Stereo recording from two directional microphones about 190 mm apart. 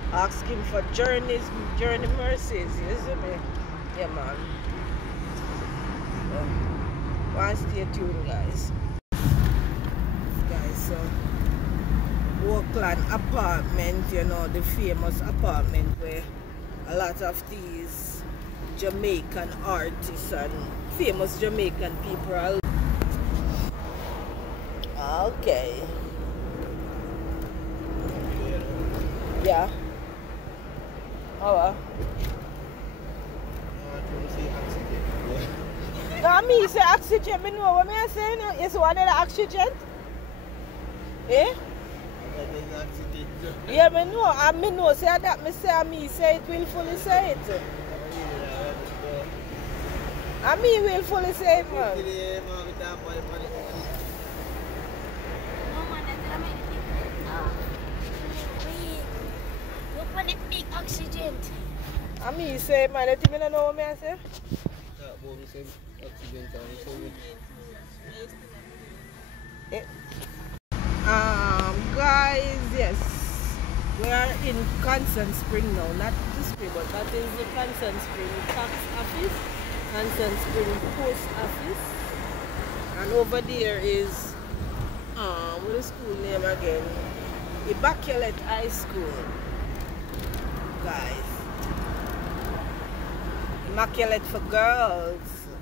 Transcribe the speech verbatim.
Ask him for journeys, journey mercies, you see me? Yeah, man. So, want to stay tuned, guys. Guys, so Oakland apartment, you know, the famous apartment where a lot of these Jamaican artists and famous Jamaican people are. Okay. Yeah. Oh, uh. No, me say oxygen. I know what I say. You say one of the oxygen? Eh? Yeah, I know. I know. Say that. I say me say it will fully say it. I me will fully say it, man. Look at big oxygen. I me say, man. Let me know what I say. Um, guys, yes, we are in Constant Spring now, not the spring, but that is the Constant Spring tax office, Constant Spring post office, and over there is um, what is the school name again? Immaculate High School, guys. Immaculate for girls.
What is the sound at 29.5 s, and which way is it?
Speech, 30° left (ahead or behind).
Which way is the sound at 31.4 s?
45° left (ahead or behind).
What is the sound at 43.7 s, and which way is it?
Speech, 30° left (ahead or behind).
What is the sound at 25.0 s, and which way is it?
Speech, 30° left (ahead or behind).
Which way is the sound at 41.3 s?
40° left (ahead or behind).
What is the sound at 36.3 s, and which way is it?
Speech, 20° left (ahead or behind).